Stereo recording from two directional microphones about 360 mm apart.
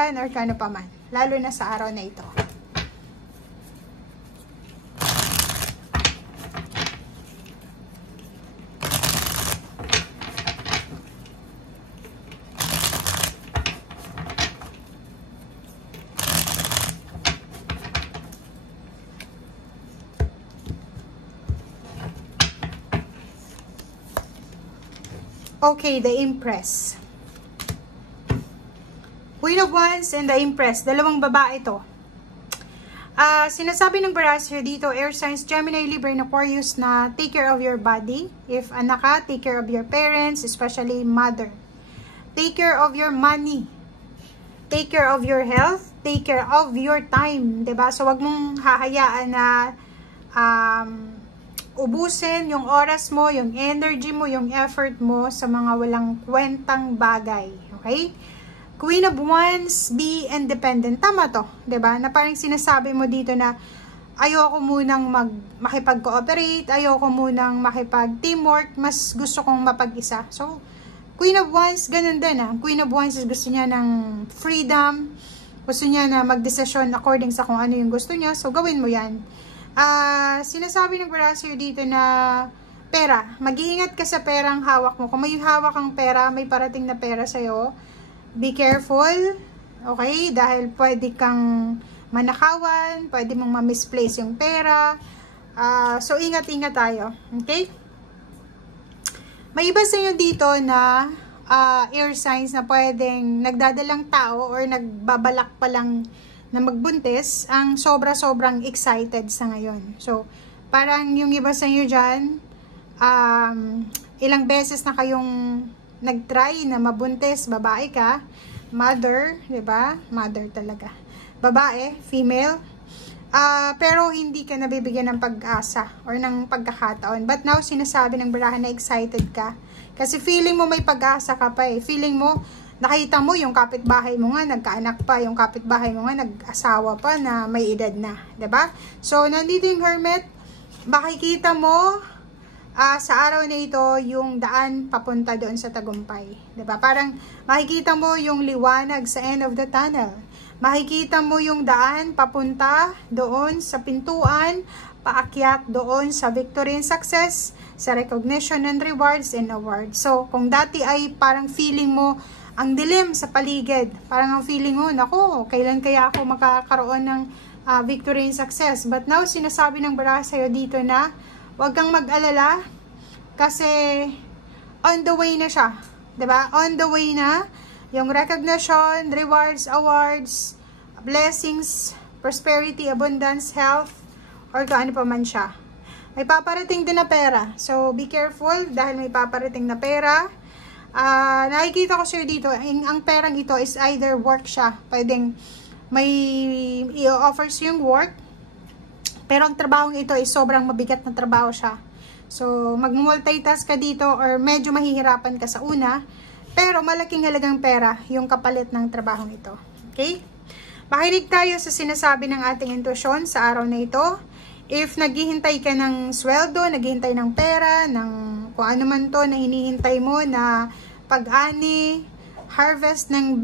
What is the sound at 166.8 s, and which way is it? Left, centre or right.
A woman's voice, centre.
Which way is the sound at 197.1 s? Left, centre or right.
Centre.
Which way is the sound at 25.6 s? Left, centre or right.
Centre.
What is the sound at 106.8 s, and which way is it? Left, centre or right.
A woman's voice, centre.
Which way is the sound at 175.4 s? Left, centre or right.
Centre.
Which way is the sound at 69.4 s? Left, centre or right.
Centre.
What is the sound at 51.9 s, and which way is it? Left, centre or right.
A woman's voice, centre.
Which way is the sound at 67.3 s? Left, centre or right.
Centre.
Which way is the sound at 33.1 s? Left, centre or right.
Centre.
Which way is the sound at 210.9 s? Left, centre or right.
Centre.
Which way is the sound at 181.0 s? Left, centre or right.
Centre.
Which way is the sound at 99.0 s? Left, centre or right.
Centre.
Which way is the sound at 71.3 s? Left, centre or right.
Centre.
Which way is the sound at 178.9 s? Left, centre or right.
Centre.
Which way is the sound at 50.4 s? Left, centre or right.
Centre.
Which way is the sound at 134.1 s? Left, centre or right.
Centre.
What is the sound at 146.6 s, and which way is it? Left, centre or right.
A woman's voice, centre.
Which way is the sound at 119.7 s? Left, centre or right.
Centre.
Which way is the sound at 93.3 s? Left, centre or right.
Centre.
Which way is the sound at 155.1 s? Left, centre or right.
Centre.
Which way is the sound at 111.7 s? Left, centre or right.
Centre.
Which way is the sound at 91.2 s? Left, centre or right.
Centre.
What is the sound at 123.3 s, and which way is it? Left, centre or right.
Speech, centre.